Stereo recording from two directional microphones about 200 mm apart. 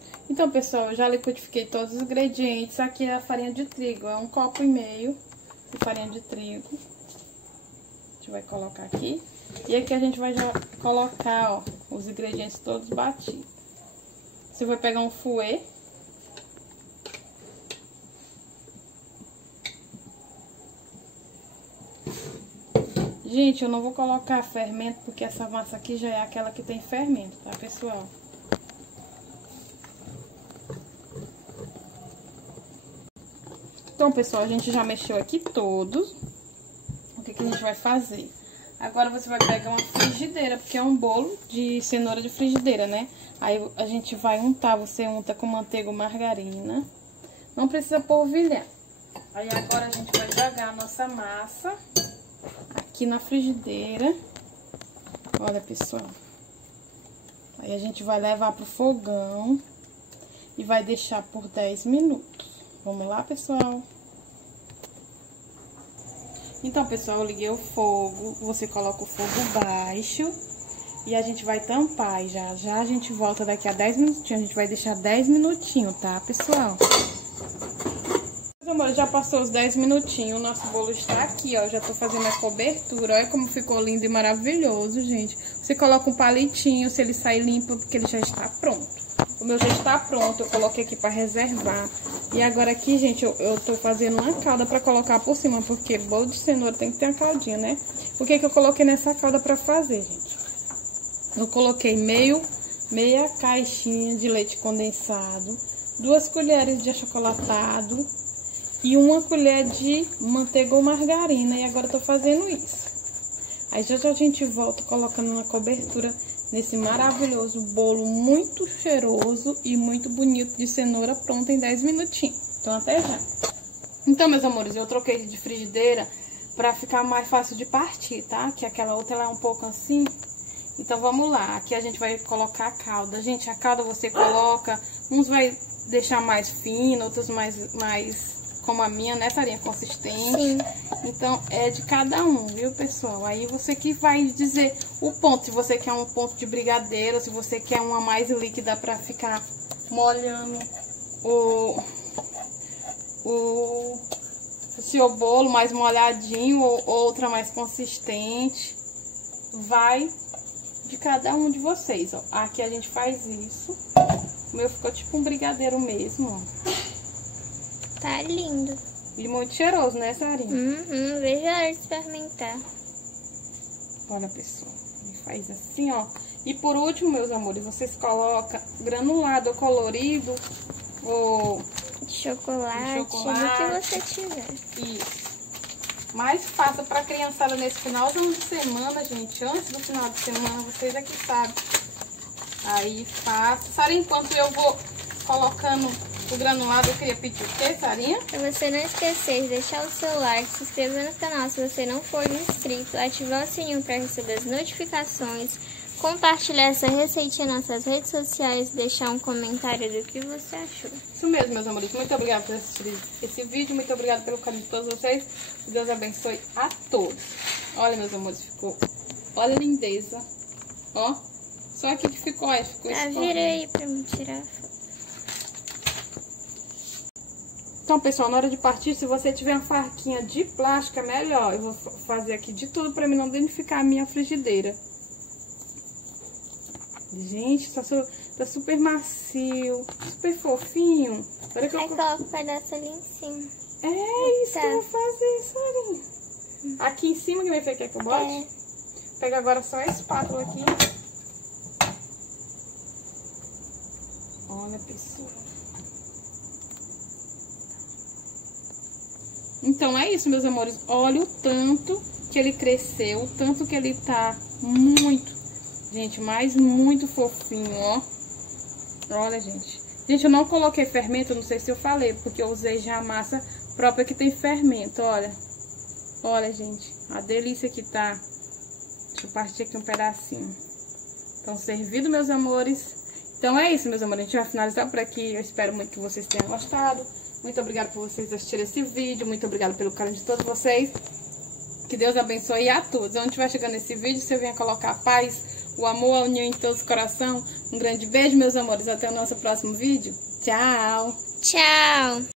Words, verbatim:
Então, pessoal, eu já liquidifiquei todos os ingredientes. Aqui é a farinha de trigo, é um copo e meio de farinha de trigo. A gente vai colocar aqui. E aqui a gente vai já colocar, ó, os ingredientes todos batidos. Você vai pegar um fouet. Gente, eu não vou colocar fermento, porque essa massa aqui já é aquela que tem fermento, tá, pessoal? Então, pessoal, a gente já mexeu aqui todos. O que que a gente vai fazer? Agora você vai pegar uma frigideira, porque é um bolo de cenoura de frigideira, né? Aí a gente vai untar, você unta com manteiga ou margarina. Não precisa polvilhar. Aí agora a gente vai jogar a nossa massa aqui na frigideira. Olha, pessoal. Aí a gente vai levar pro fogão e vai deixar por dez minutos. Vamos lá, pessoal? Então, pessoal, eu liguei o fogo. Você coloca o fogo baixo e a gente vai tampar. E já já a gente volta daqui a dez minutinhos. A gente vai deixar dez minutinhos, tá, pessoal? Meus amores, já passou os dez minutinhos. O nosso bolo está aqui, ó. Já tô fazendo a cobertura. Olha como ficou lindo e maravilhoso, gente. Você coloca um palitinho, se ele sair limpo, porque ele já está pronto. O meu já está pronto, eu coloquei aqui para reservar. E agora aqui, gente, eu, eu tô fazendo uma calda para colocar por cima, porque bolo de cenoura tem que ter uma caldinha, né? O que que eu coloquei nessa calda para fazer, gente? Eu coloquei meio, meia caixinha de leite condensado, duas colheres de achocolatado e uma colher de manteiga ou margarina. E agora eu tô fazendo isso. Aí já já a gente volta colocando na cobertura nesse maravilhoso bolo muito cheiroso e muito bonito de cenoura, pronto em dez minutinhos. Então, até já. Então, meus amores, eu troquei de frigideira pra ficar mais fácil de partir, tá? Que aquela outra ela é um pouco assim. Então, vamos lá. Aqui a gente vai colocar a calda. Gente, a calda você coloca... Uns vai deixar mais fino, outros mais... mais como a minha, né, farinha consistente. Sim. Então, é de cada um, viu, pessoal? Aí você que vai dizer o ponto, se você quer um ponto de brigadeiro, se você quer uma mais líquida pra ficar molhando o, o, o seu bolo mais molhadinho, ou outra mais consistente. vai de cada um de vocês, ó. Aqui a gente faz isso. O meu ficou tipo um brigadeiro mesmo, ó. Tá lindo. E muito cheiroso, né, Sarinha? Uhum, veja a hora de experimentar. Olha, pessoal, ele faz assim, ó. E por último, meus amores, vocês colocam granulado ou colorido ou chocolate, chocolate, o que você tiver. Isso. Mas faça pra criançada nesse finalzão de semana, gente. Antes do final de semana, vocês aqui sabem. Aí faça. Sarinha, enquanto eu vou colocando o granulado, eu queria pedir o quê, Sarinha? Pra você não esquecer de deixar o seu like, se inscrever no canal se você não for inscrito, ativar o sininho para receber as notificações, compartilhar essa receitinha nas suas redes sociais, deixar um comentário do que você achou. Isso mesmo, meus amores. Muito obrigada por assistir esse vídeo, muito obrigada pelo carinho de todos vocês. Deus abençoe a todos. Olha, meus amores, ficou... Olha a lindeza. Ó, só aqui que ficou, é, ficou tá, virei aí pra me tirar a foto. Então, pessoal, na hora de partir, se você tiver uma faquinha de plástico, é melhor. Eu vou fazer aqui de tudo pra mim não danificar a minha frigideira. Gente, tá, tá super macio, super fofinho. Agora que eu... Aí coloca o pedaço ali em cima. É isso tá. que eu vou fazer, Sarinha. Hum. Aqui em cima que minha filha quer que eu bote? É. Pega agora só a espátula aqui. Olha, pessoal. Então, é isso, meus amores. Olha o tanto que ele cresceu, o tanto que ele tá muito, gente, mas muito fofinho, ó. Olha, gente. Gente, eu não coloquei fermento, não sei se eu falei, porque eu usei já a massa própria que tem fermento, olha. Olha, gente, a delícia que tá. Deixa eu partir aqui um pedacinho. Então, servido, meus amores. Então, é isso, meus amores. A gente vai finalizar por aqui. Eu espero muito que vocês tenham gostado. Muito obrigada por vocês assistirem esse vídeo. Muito obrigada pelo carinho de todos vocês. Que Deus abençoe a todos. Onde vai chegando esse vídeo, você venha colocar a paz, o amor, a união em todos os corações. Um grande beijo, meus amores. Até o nosso próximo vídeo. Tchau. Tchau.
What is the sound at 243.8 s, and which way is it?
A woman's voice, 45° left (ahead or behind).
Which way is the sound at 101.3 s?
45° right (ahead or behind).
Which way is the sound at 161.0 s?
45° left (ahead or behind).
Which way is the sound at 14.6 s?
40° right (ahead or behind).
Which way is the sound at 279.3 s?
55° left (ahead or behind).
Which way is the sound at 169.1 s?
45° left (ahead or behind).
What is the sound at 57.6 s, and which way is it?
Speech, 45° right (ahead or behind).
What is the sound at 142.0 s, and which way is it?
Speech, 60° left (ahead or behind).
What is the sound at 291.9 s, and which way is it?
Speech, 50° left (ahead or behind).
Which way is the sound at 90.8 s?
40° right (ahead or behind).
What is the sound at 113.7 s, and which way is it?
Speech, 45° right (ahead or behind).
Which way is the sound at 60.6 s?
40° right (ahead or behind).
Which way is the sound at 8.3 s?
35° right (ahead or behind).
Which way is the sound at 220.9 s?
50° left (ahead or behind).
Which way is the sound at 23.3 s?
30° right (ahead or behind).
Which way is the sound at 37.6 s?
35° right (ahead or behind).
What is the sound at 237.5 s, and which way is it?
A woman's voice, 40° left (ahead or behind).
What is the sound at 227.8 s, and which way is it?
A woman's voice, 40° left (ahead or behind).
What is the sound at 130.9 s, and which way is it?
A woman's voice, 50° left (ahead or behind).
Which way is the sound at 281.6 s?
55° left (ahead or behind).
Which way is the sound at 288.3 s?
45° left (ahead or behind).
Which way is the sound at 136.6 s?
55° left (ahead or behind).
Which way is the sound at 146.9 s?
55° left (ahead or behind).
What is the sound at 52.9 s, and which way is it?
Speech, 45° right (ahead or behind).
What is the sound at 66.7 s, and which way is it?
Speech, 45° right (ahead or behind).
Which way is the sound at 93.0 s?
45° right (ahead or behind).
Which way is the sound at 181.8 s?
5° right (ahead or behind).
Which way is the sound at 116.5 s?
45° right (ahead or behind).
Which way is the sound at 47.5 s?
45° right (ahead or behind).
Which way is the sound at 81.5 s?
45° right (ahead or behind).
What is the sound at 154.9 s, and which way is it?
Speech, 40° left (ahead or behind).